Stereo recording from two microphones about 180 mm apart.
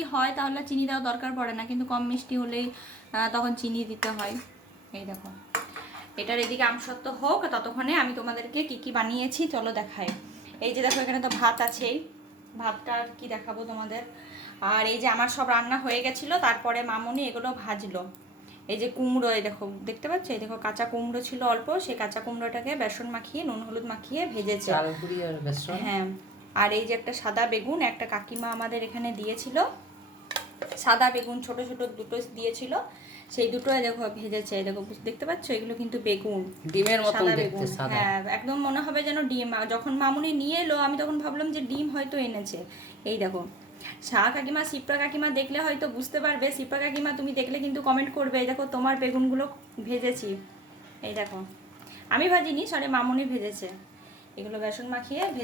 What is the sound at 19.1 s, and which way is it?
A woman's voice, 10° right (ahead or behind).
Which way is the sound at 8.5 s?
25° right (ahead or behind).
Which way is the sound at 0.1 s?
10° left (ahead or behind).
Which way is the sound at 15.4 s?
5° right (ahead or behind).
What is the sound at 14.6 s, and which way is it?
A woman's voice, 25° right (ahead or behind).